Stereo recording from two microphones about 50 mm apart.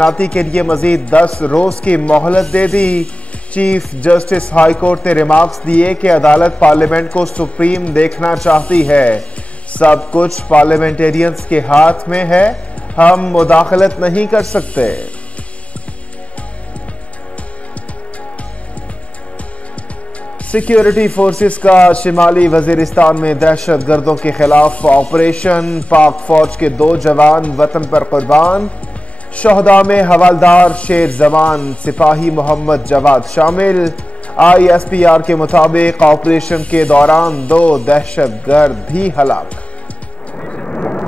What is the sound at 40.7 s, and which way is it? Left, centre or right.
Vehicle, left.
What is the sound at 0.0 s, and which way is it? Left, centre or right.
A man's voice, left.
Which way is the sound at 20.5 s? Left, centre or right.
Left.